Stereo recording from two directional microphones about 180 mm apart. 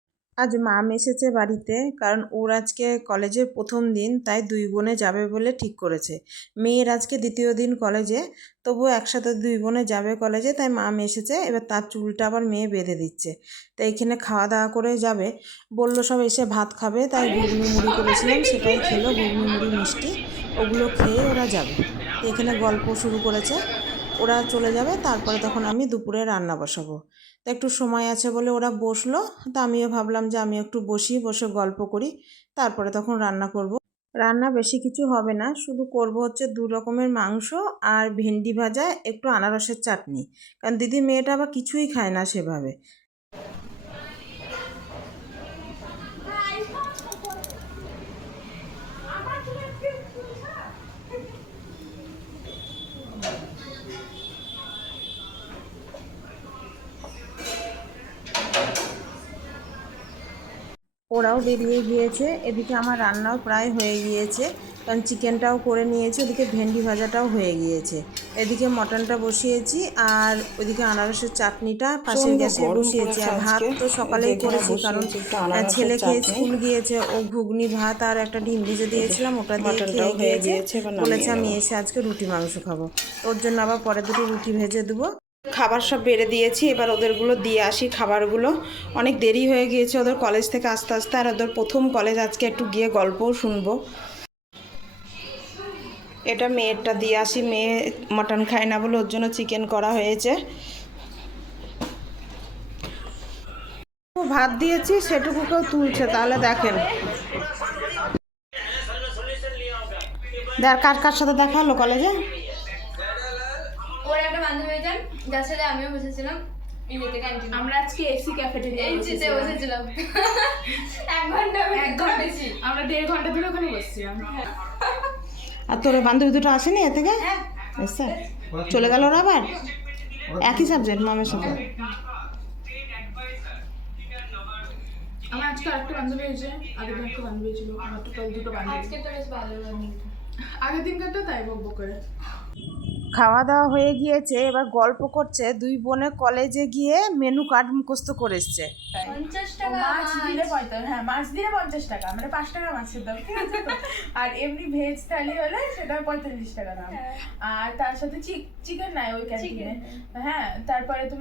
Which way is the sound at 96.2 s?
5° left (ahead or behind).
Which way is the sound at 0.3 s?
20° right (ahead or behind).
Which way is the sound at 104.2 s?
Centre (ahead or behind).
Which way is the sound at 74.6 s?
10° right (ahead or behind).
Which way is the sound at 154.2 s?
15° right (ahead or behind).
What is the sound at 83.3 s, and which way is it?
A woman's voice, 10° right (ahead or behind).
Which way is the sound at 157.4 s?
15° right (ahead or behind).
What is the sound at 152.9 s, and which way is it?
A woman's voice, 5° left (ahead or behind).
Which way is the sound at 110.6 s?
20° left (ahead or behind).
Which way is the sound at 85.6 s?
Centre (ahead or behind).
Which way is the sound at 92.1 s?
Centre (ahead or behind).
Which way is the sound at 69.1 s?
15° right (ahead or behind).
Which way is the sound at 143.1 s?
25° right (ahead or behind).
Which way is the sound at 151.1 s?
15° right (ahead or behind).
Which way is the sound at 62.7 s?
25° right (ahead or behind).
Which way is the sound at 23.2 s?
20° right (ahead or behind).